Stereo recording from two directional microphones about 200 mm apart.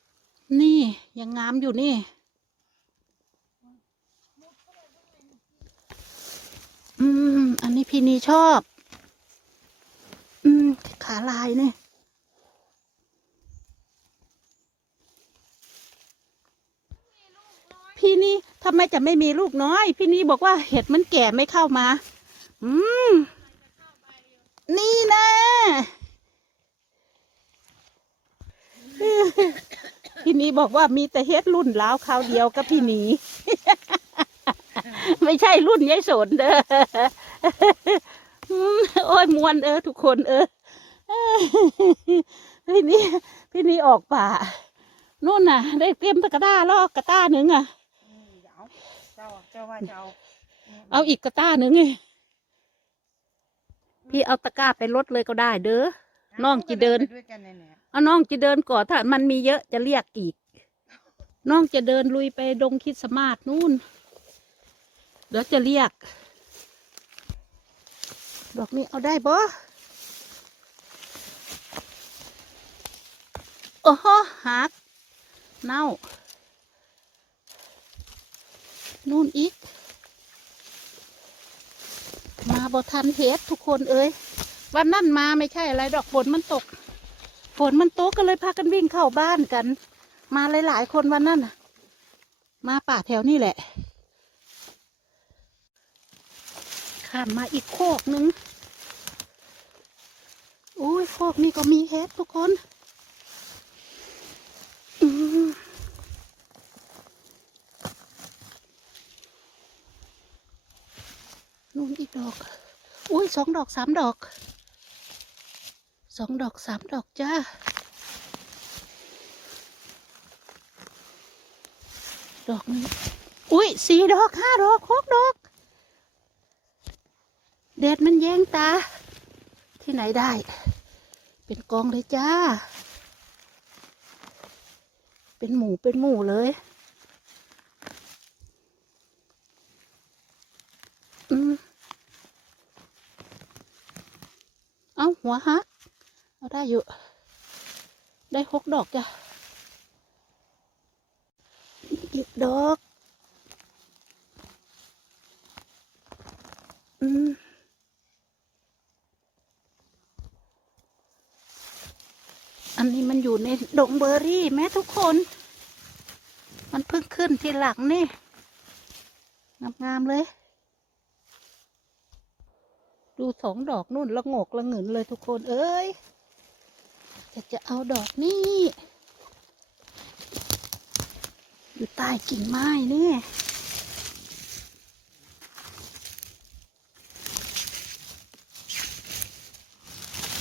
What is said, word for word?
นี่ยังงามอยู่นี่อืมอันนี้พี่นีชอบอืมขาลายเนี่ยพี่นี่ทำไมจะไม่มีลูกน้อยพี่นี่บอกว่าเห็ดมันแก่ไม่เข้ามาอืมนี่นะพี่นี่บอกว่ามีแต่เห็ดรุ่นล้าวคราวเดียวกับพี่นี่ไม่ใช่รุ่นยายสนเด้อโอ้ยมวนเออทุกคนเออพี่นี่พี่นี่ออกป่านู่นน่ะได้เตรียมตะกร้าลอกกระต้าหนึ่งอ่ะเจ้าเจ้าว่าจะเอาเอาอีกกระต้าหนึ่งไงพี่เอาตะกร้าไปลดเลยก็ได้เด้อน้องจะเดินเอาน้องจะเดินก่อนถ้ามันมีเยอะจะเรียกอีกน้องจะเดินลุยไปดงคริสต์มาสนู่นเดี๋ยวจะเรียกดอกนี้เอาได้บ่โอ้โหหักเน่านู่นอีกมาบ่ทันเฮ็ดทุกคนเอ้ยวันนั้นมาไม่ใช่อะไรดอกฝนมันตกฝนมันตกก็เลยพากันวิ่งเข้าบ้านกันมาหลายๆคนวันนั้นมาป่าแถวนี่แหละข้ามมาอีกโคกนึงโอ้ยโคกนี่ก็มีเฮ็ดทุกคนนู่นอีกดอกอุ้ยสองดอกสามดอกสองดอกสามดอกจ้าดอกนี้อุ้ยสี่ดอกห้าดอกหกดอกแดดมันแย้งตาที่ไหนได้เป็นกองเลยจ้าเป็นหมูเป็นหมูเลยอืมเอาหัวฮักเอาได้อยู่ได้หกดอกจ้ะอีกดอกอืมอันนี้มันอยู่ในดงเบอร์รี่แม่ทุกคนมันเพิ่งขึ้นทีหลังนี่งามๆเลยดูสองดอกนู่นละงกละเงินเลยทุกคนเอ้ยจะจะเอาดอกนี้อยู่ใต้กิ่งไม้นี่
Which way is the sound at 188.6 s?
50° right (ahead or behind).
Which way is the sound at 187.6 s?
35° right (ahead or behind).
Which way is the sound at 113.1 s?
15° right (ahead or behind).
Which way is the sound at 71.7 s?
10° right (ahead or behind).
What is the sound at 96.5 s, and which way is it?
Speech, centre (ahead or behind).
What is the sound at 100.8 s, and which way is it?
Speech, 10° right (ahead or behind).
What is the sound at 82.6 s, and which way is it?
Speech, 20° right (ahead or behind).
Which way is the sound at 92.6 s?
20° right (ahead or behind).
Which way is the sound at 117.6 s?
15° right (ahead or behind).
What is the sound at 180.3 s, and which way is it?
Crumpling, 20° right (ahead or behind).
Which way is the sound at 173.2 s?
5° right (ahead or behind).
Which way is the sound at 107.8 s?
20° right (ahead or behind).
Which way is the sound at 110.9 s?
Centre (ahead or behind).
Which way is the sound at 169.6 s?
15° right (ahead or behind).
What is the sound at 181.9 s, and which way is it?
Speech, 15° right (ahead or behind).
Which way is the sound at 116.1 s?
Centre (ahead or behind).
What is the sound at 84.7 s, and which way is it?
Speech, centre (ahead or behind).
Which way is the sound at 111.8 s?
20° right (ahead or behind).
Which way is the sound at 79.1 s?
20° right (ahead or behind).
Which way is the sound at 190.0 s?
Centre (ahead or behind).